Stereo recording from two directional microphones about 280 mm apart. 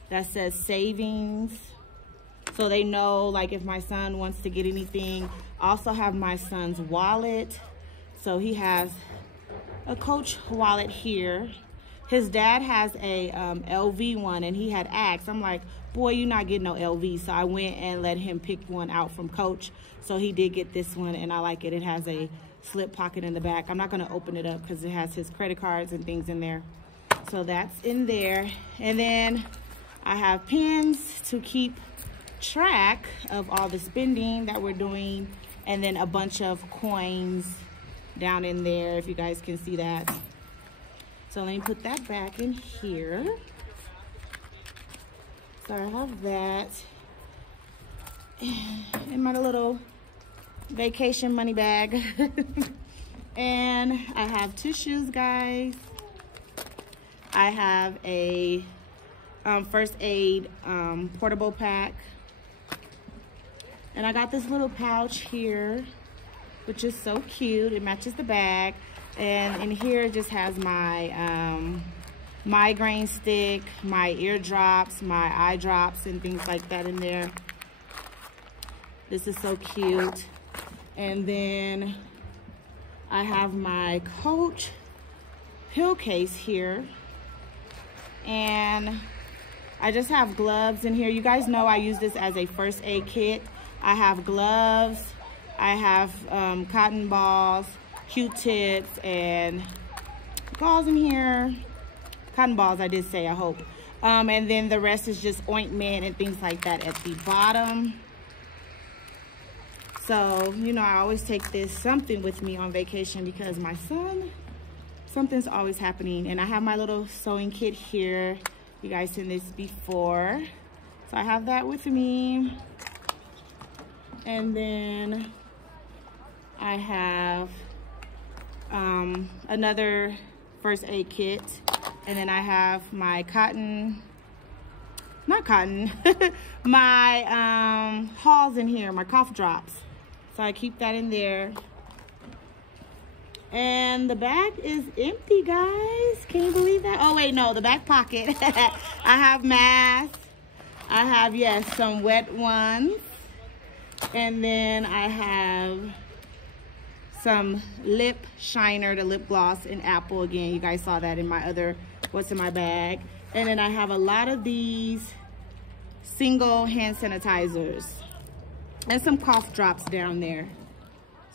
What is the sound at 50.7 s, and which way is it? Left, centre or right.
A woman's voice, left.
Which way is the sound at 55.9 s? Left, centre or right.
Centre.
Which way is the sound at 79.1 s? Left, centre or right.
Left.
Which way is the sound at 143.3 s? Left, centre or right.
Left.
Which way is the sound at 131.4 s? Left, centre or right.
Centre.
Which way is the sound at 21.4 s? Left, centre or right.
Left.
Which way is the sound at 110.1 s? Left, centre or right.
Left.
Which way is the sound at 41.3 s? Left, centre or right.
Left.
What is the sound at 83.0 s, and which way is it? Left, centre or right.
Speech, left.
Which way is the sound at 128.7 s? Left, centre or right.
Left.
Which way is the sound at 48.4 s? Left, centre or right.
Left.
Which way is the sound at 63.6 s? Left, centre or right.
Left.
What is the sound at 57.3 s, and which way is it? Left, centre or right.
A woman's voice, left.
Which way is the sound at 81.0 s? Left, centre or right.
Left.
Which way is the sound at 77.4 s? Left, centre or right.
Centre.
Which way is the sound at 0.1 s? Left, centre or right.
Left.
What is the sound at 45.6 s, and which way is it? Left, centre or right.
A woman's voice, left.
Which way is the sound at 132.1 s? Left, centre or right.
Left.